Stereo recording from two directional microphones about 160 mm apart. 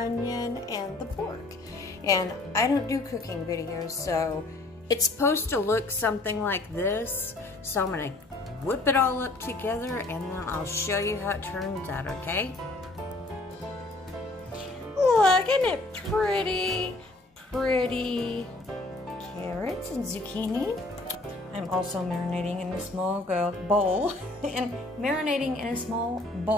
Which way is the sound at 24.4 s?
Centre (ahead or behind).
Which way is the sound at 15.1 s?
5° left (ahead or behind).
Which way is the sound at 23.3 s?
10° right (ahead or behind).